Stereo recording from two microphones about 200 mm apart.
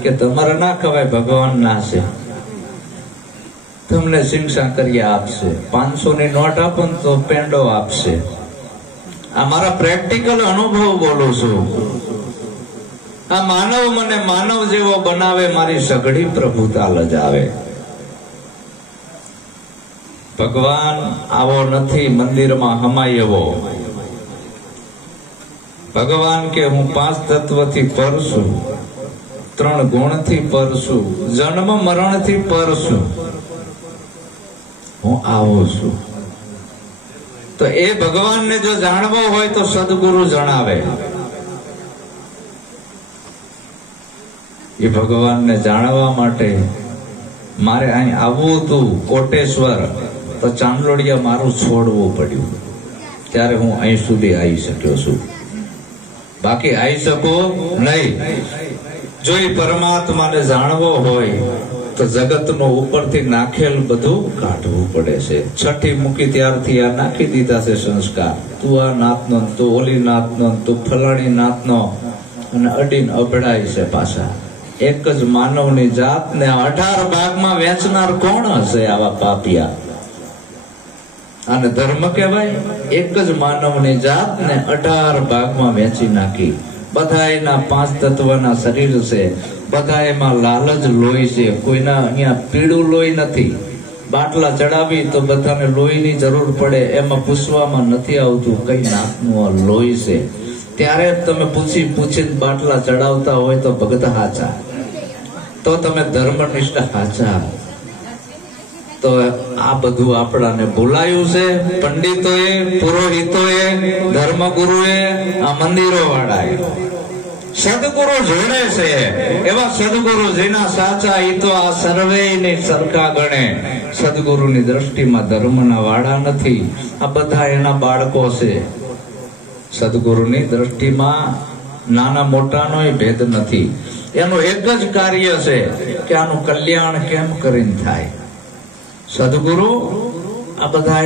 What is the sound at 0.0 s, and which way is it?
A man's voice, 65° left (ahead or behind).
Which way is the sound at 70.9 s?
65° left (ahead or behind).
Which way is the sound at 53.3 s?
65° left (ahead or behind).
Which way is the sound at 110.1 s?
70° left (ahead or behind).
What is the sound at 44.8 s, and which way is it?
Speech, 65° left (ahead or behind).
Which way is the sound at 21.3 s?
65° left (ahead or behind).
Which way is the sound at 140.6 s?
65° left (ahead or behind).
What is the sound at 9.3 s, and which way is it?
A man's voice, 65° left (ahead or behind).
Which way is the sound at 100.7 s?
65° left (ahead or behind).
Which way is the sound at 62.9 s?
65° left (ahead or behind).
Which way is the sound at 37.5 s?
70° left (ahead or behind).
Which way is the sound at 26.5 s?
65° left (ahead or behind).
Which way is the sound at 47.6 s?
65° left (ahead or behind).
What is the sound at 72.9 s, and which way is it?
A man's voice, 65° left (ahead or behind).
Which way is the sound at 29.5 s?
65° left (ahead or behind).